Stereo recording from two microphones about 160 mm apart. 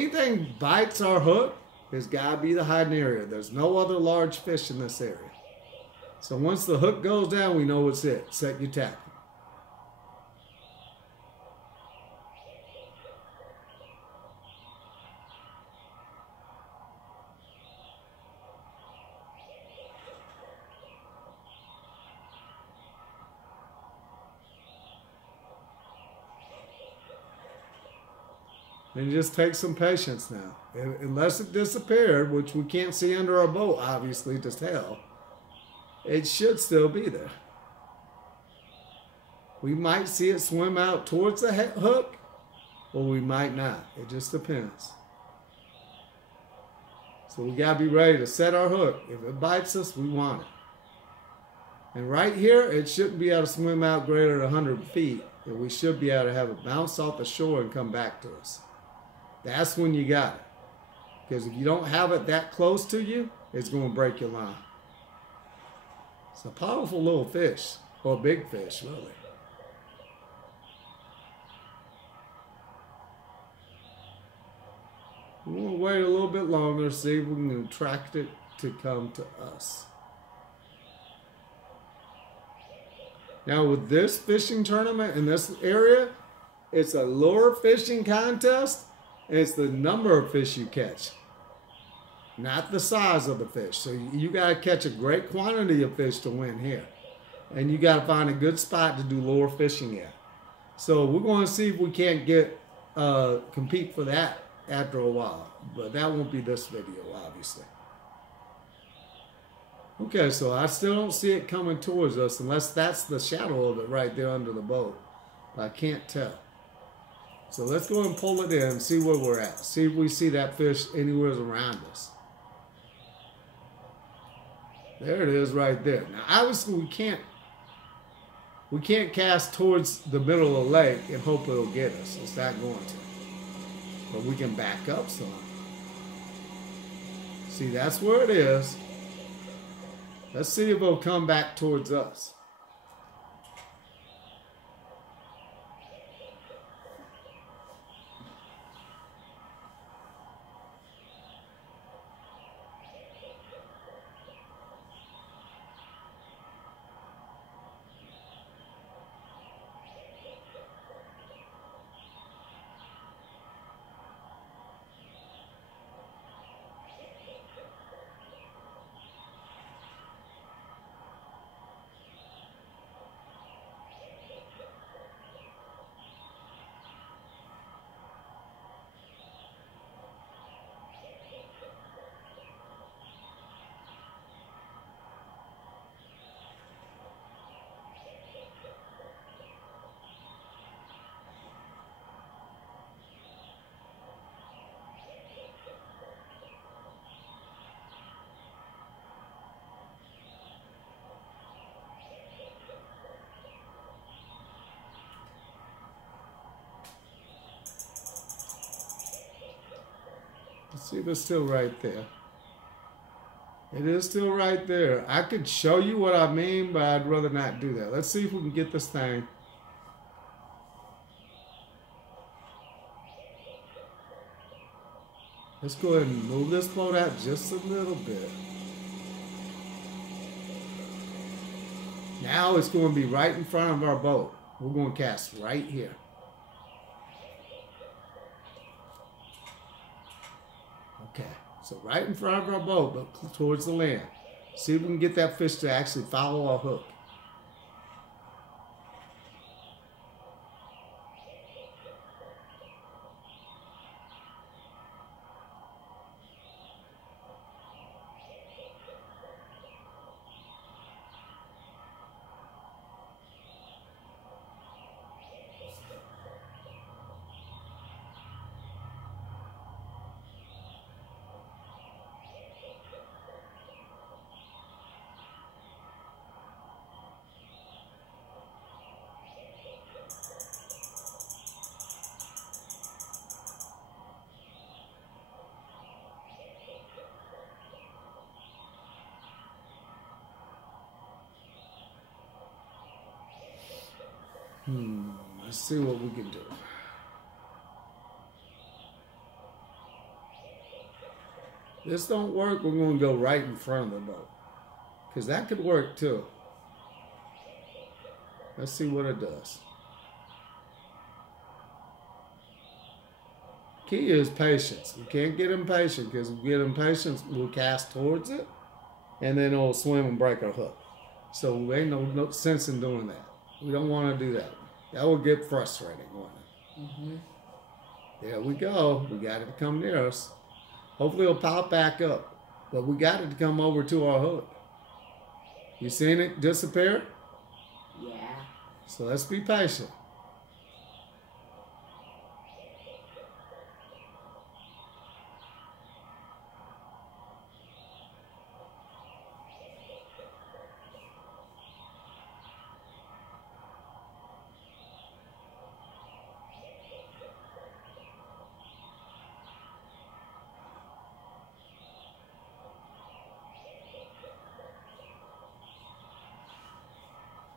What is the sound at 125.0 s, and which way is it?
Speech, 55° right (ahead or behind).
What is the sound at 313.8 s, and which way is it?
Speech, 50° right (ahead or behind).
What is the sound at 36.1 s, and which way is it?
Speech, 50° right (ahead or behind).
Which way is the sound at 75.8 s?
50° right (ahead or behind).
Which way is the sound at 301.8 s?
50° right (ahead or behind).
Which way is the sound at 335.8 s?
50° right (ahead or behind).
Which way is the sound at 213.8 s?
55° right (ahead or behind).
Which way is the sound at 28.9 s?
50° right (ahead or behind).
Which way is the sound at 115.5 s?
50° right (ahead or behind).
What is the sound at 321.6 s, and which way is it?
Speech, 50° right (ahead or behind).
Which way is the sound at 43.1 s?
50° right (ahead or behind).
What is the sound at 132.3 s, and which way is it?
Speech, 55° right (ahead or behind).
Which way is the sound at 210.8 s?
50° right (ahead or behind).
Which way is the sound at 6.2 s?
50° right (ahead or behind).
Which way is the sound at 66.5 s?
50° right (ahead or behind).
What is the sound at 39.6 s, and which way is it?
Speech, 50° right (ahead or behind).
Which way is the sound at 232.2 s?
55° right (ahead or behind).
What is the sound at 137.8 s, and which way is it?
Speech, 55° right (ahead or behind).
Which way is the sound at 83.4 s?
50° right (ahead or behind).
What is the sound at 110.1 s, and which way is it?
Speech, 50° right (ahead or behind).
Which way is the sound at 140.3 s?
55° right (ahead or behind).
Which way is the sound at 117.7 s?
50° right (ahead or behind).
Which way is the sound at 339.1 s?
50° right (ahead or behind).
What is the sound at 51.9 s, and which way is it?
Speech, 50° right (ahead or behind).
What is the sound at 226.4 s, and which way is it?
Speech, 50° right (ahead or behind).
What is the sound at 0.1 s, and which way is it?
Speech, 50° right (ahead or behind).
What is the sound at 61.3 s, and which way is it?
Speech, 50° right (ahead or behind).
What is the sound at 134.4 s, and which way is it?
Speech, 50° right (ahead or behind).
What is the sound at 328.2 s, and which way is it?
Speech, 50° right (ahead or behind).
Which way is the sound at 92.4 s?
50° right (ahead or behind).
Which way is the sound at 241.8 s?
55° right (ahead or behind).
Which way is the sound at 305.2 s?
50° right (ahead or behind).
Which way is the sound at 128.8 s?
55° right (ahead or behind).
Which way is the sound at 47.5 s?
50° right (ahead or behind).